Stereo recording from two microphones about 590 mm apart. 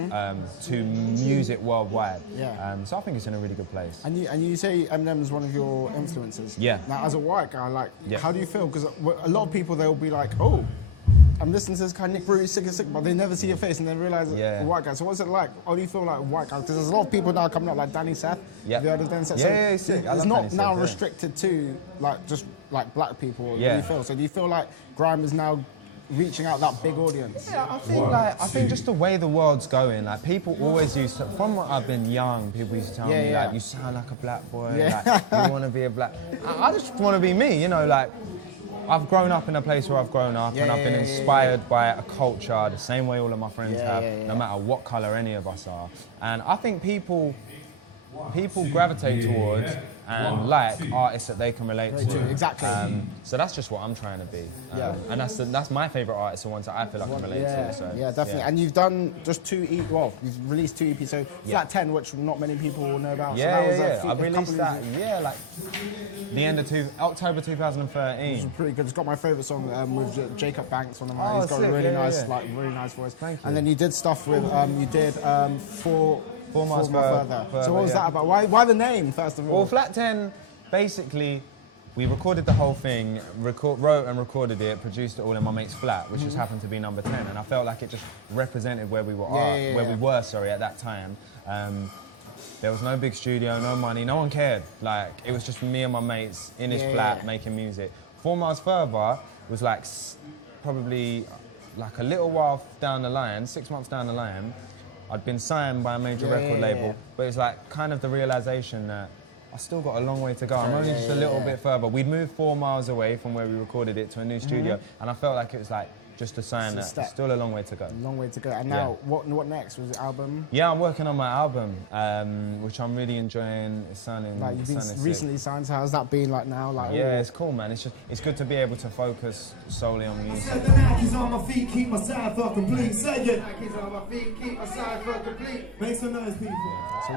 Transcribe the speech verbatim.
um, to music worldwide. Yeah. Um, so I think it's in a really good place. And you and you say Eminem's one of your influences. Yeah. Now, as a white guy, like, yeah. how do you feel? Because a lot of people, they'll be like, oh, I'm listening to this guy, Nick Brewery, sick and sick, but they never see your face and they realize yeah. it's a white guy. So what's it like? How do you feel like a white guy? Because there's a lot of people now coming up like Danny Seth. Yeah. Have you heard of Danny Seth? Yeah, so yeah, yeah, sick. It's not Danny now Seth, restricted yeah. to like just like black people. Yeah. Do you feel? So do you feel like grime is now reaching out that big audience? Yeah, I think One, like I think just the way the world's going, like people always used to, from when I've been young, people used to tell yeah, me yeah. like, you sound like a black boy, yeah. like you want to be a black. I, I just want to be me, you know, like. I've grown up in a place where I've grown up yeah, and I've been yeah, inspired yeah, yeah. by a culture the same way all of my friends yeah, have, yeah, yeah. no matter what colour any of us are. And I think people people gravitate yeah, towards yeah. and like artists that they can relate Very to. True. Exactly. Um, so that's just what I'm trying to be. Um, yeah. And that's the, that's my favourite artists, the ones that I feel I can relate yeah, to. So, yeah, definitely. Yeah. And you've done just two E P, well, you've released two E Ps, so yeah. Flat ten, which not many people will know about. Yeah, so that was yeah, yeah. I released that, yeah, like the end of two, October two thousand thirteen. Which was pretty good. It's got my favourite song um, with Jacob Banks, one of mine. Oh, He's got sick. a really yeah, nice, yeah. like, really nice voice. Thank you. And then you did stuff with, um, you did um, Four, Four Miles Further. Further. So what was yeah. that about? Why, why the name, first of all? Well, Flat ten, basically, we recorded the whole thing, record, wrote and recorded it, produced it all in my mate's flat, which mm-hmm. just happened to be number ten, and I felt like it just represented where we were, yeah, are, yeah, where yeah. we were, sorry, at that time. Um, there was no big studio, no money, no one cared. Like, it was just me and my mates in his yeah, flat yeah. making music. Four Miles Further was like probably like a little while down the line, six months down the line. I'd been signed by a major yeah, record yeah, label, yeah. but it's like kind of the realization that I still got a long way to go. I'm only yeah, just a little yeah. bit further. We'd moved four miles away from where we recorded it to a new studio, mm-hmm. and I felt like it was like just a sign that there's still a long way to go. A long way to go. And now, yeah. what what next? Was it album? Yeah, I'm working on my album, um, which I'm really enjoying. It's sounding like you've been recently sick. signed. So how's that been like now? Like yeah, it's cool, man. It's just it's good to be able to focus solely on music. Set the Nikes on my feet, keep my side for complete. Say it. Nikes on my feet, keep my side for complete. Make some noise, people. So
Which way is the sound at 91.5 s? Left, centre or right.
Right.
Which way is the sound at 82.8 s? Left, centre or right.
Right.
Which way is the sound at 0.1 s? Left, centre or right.
Right.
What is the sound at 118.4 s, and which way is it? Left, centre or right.
Speech, left.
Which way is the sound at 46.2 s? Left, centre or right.
Right.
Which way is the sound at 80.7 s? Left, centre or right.
Right.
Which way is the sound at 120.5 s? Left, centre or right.
Right.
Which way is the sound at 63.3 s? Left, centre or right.
Right.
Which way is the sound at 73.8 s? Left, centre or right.
Left.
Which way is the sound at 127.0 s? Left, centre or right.
Right.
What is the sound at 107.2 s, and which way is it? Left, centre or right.
A man's voice, right.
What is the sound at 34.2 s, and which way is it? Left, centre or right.
Speech, right.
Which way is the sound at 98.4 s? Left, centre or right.
Right.